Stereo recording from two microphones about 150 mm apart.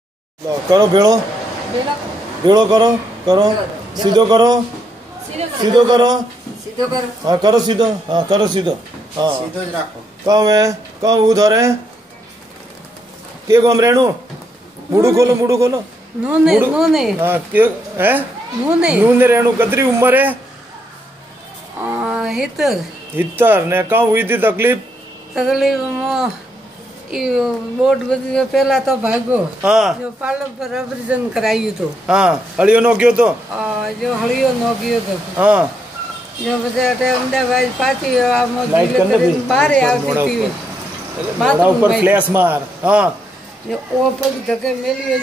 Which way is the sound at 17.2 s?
15° right (ahead or behind).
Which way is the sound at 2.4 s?
30° right (ahead or behind).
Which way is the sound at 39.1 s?
5° left (ahead or behind).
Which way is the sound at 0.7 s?
25° right (ahead or behind).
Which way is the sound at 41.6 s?
10° right (ahead or behind).